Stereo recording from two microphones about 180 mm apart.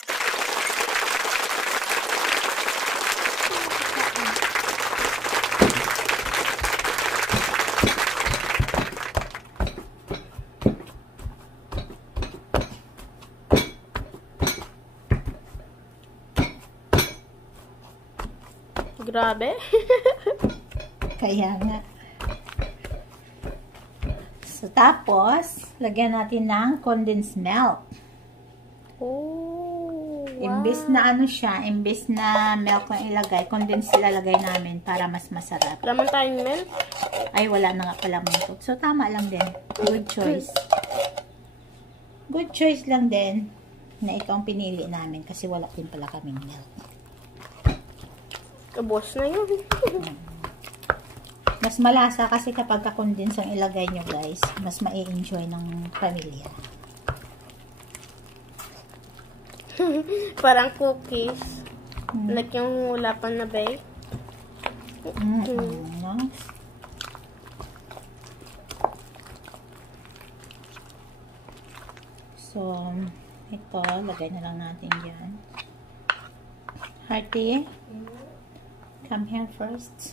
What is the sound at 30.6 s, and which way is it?
A woman's voice, 50° right (ahead or behind).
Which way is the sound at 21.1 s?
50° right (ahead or behind).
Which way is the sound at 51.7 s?
50° right (ahead or behind).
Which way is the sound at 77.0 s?
60° right (ahead or behind).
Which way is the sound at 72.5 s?
60° right (ahead or behind).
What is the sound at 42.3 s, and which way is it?
Speech, 50° right (ahead or behind).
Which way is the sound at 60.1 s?
15° left (ahead or behind).